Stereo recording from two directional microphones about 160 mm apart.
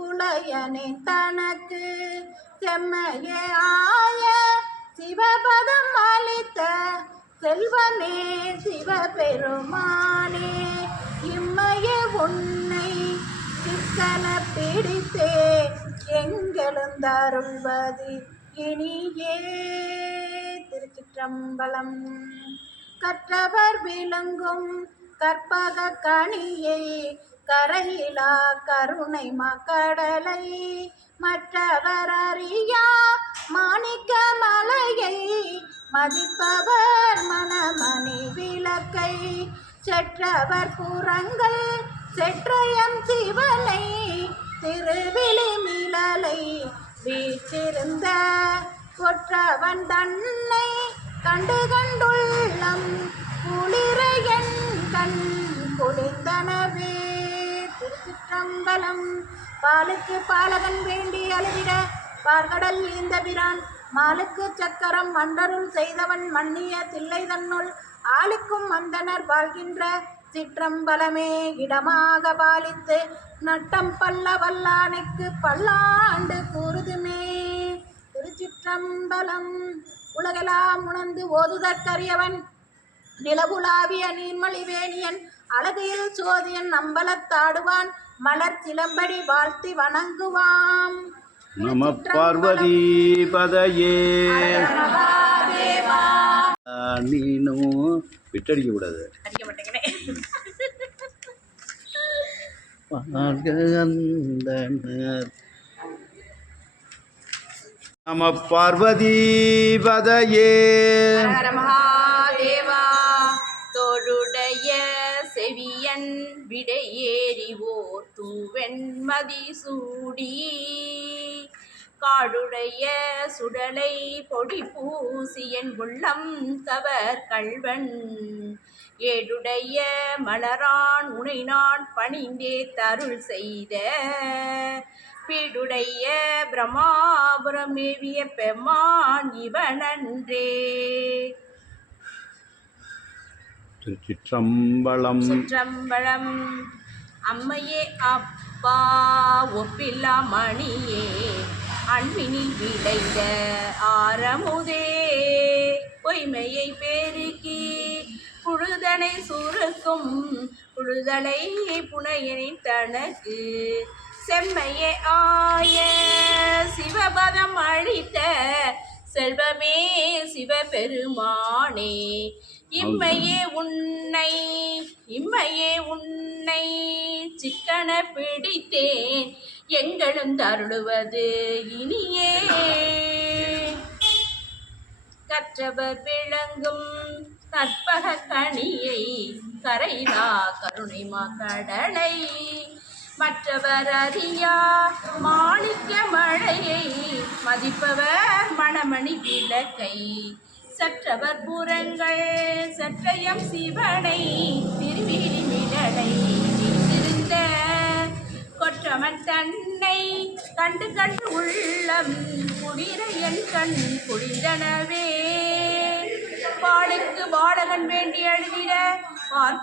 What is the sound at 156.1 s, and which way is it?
Speech, 5° left (ahead or behind).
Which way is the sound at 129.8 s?
10° left (ahead or behind).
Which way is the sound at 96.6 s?
5° left (ahead or behind).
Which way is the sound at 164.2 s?
5° left (ahead or behind).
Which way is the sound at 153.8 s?
Centre (ahead or behind).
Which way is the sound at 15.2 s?
5° left (ahead or behind).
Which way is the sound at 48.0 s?
5° left (ahead or behind).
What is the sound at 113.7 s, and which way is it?
Music, 5° left (ahead or behind).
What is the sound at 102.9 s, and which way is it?
Speech, 30° left (ahead or behind).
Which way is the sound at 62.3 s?
5° left (ahead or behind).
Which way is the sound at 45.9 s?
5° left (ahead or behind).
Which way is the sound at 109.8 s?
5° left (ahead or behind).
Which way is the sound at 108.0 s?
10° left (ahead or behind).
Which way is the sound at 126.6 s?
10° left (ahead or behind).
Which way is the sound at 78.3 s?
5° left (ahead or behind).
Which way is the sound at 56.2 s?
5° left (ahead or behind).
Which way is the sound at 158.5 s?
Centre (ahead or behind).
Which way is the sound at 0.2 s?
5° left (ahead or behind).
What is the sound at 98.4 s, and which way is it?
Speech, 10° left (ahead or behind).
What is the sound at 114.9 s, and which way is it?
Child singing, 5° left (ahead or behind).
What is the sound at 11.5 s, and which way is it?
Child singing, 10° left (ahead or behind).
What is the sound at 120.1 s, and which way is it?
Music, 25° right (ahead or behind).